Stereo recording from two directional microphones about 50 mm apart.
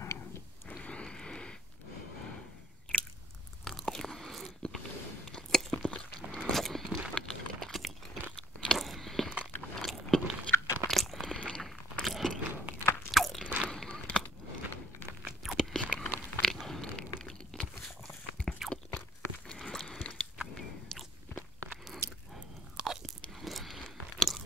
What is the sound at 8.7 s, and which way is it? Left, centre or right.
Biting, centre.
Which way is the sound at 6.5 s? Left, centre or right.
Centre.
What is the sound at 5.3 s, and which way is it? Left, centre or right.
Biting, centre.